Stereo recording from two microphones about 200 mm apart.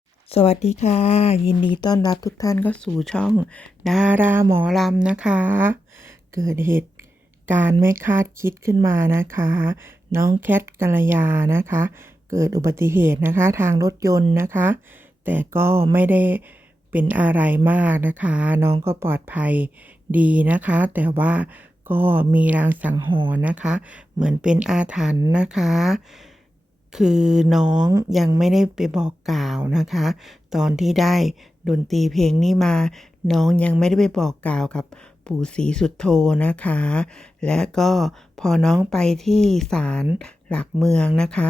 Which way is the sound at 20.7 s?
10° right (ahead or behind).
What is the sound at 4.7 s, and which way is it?
Speech, centre (ahead or behind).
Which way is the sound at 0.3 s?
30° left (ahead or behind).